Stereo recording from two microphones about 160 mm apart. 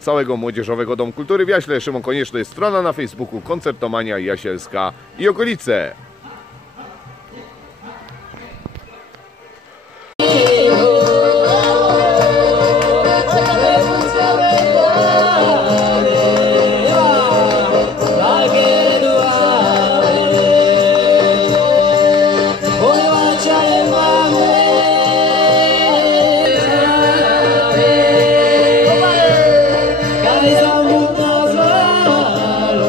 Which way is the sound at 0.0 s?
Centre (ahead or behind).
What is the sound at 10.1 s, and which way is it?
Music, 30° right (ahead or behind).